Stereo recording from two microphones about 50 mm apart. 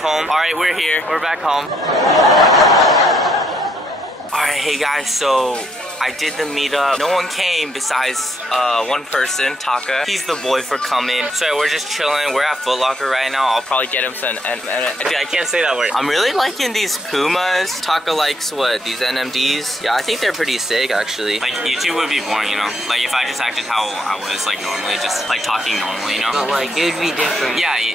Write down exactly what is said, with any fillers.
home. Alright, we're here. We're back home. Alright, hey guys, so I did the meetup. No one came besides uh, one person, Taka. He's the boy for coming. So we're just chilling. We're at Foot Locker right now. I'll probably get him some. And, and, and I can't say that word. I'm really liking these Pumas. Taka likes what? These N M Ds? Yeah, I think they're pretty sick actually. Like YouTube would be boring, you know. Like if I just acted how I was like normally, just like talking normally, you know. But like it would be different. Yeah,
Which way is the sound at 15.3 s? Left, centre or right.
Centre.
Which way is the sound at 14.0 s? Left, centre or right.
Left.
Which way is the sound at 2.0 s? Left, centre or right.
Centre.